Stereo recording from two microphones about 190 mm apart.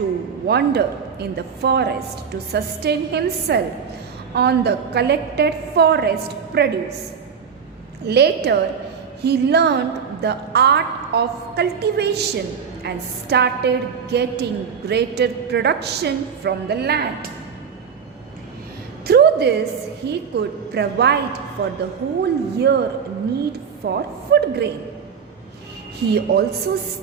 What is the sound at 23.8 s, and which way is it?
A woman's voice, 60° right (ahead or behind).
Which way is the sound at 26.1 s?
60° right (ahead or behind).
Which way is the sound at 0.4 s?
60° right (ahead or behind).